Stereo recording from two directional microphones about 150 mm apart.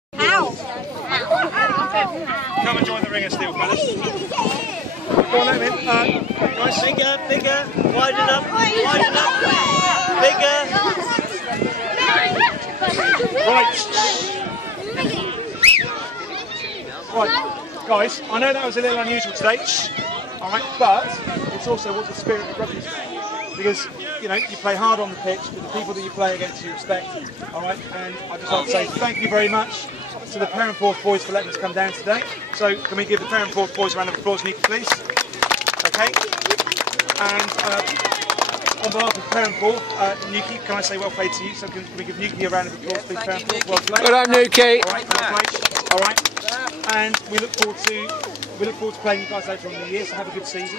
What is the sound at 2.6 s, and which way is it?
Speech, centre (ahead or behind).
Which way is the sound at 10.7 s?
15° left (ahead or behind).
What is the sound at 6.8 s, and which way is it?
Speech, 25° left (ahead or behind).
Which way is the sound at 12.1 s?
15° right (ahead or behind).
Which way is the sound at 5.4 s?
20° right (ahead or behind).